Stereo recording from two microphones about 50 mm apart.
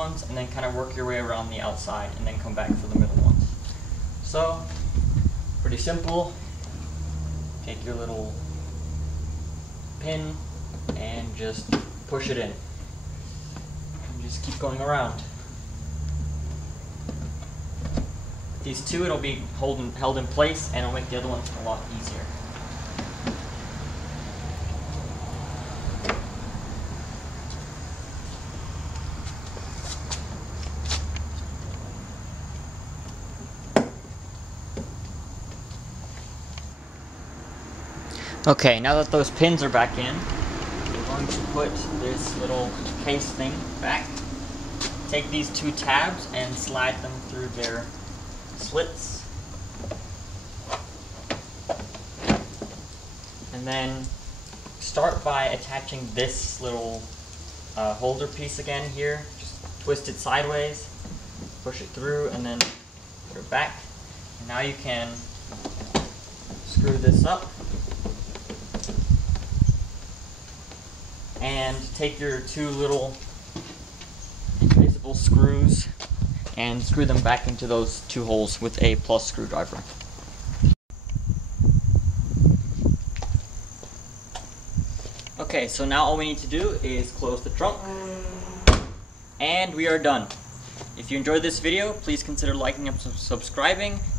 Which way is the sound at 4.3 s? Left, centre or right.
Left.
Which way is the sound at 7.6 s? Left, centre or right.
Centre.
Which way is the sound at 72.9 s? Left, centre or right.
Centre.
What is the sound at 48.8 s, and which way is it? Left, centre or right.
Speech, centre.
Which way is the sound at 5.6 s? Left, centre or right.
Left.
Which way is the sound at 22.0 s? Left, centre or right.
Centre.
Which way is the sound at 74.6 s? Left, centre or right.
Left.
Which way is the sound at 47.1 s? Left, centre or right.
Centre.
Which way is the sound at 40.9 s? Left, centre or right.
Centre.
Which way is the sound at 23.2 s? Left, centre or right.
Centre.